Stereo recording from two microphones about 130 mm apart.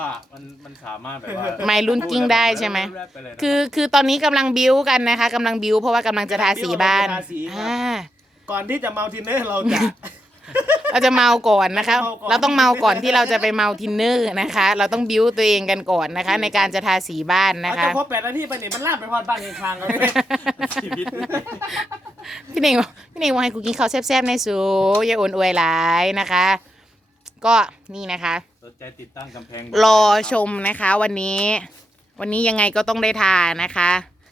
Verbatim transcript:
มันมันสามารถแบบว่าไม่รุ่นกิ้งได้ใช่ไหมคือคือตอนนี้กำลังบิ้วกันนะคะกำลังบิ้วเพราะว่ากำลังจะทาสีบ้านก่อนที่จะเมาทินเนอร์เราจะเราจะเมาก่อนนะคะเราต้องเมาก่อนที่เราจะไปเมาทินเนอร์นะคะเราต้องบิ้วตัวเองกันก่อนนะคะในการจะทาสีบ้านนะคะจะพบแปดนาทีไปเนี่ยมันลาบไปพอดบ้านข้างๆแล้วชีวิตพี่เน่งพี่เน่งว่าให้กูกินข้าวแซ่บๆในสูอย่าอ่อนอวยหลายนะคะก็นี่นะคะสนใจติดตั้งกำแพงรอชมนะคะวันนี้วันนี้ยังไงก็ต้องได้ทานะคะ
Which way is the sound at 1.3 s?
15° right (ahead or behind).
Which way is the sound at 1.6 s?
5° right (ahead or behind).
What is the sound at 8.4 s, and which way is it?
A woman's voice, 10° right (ahead or behind).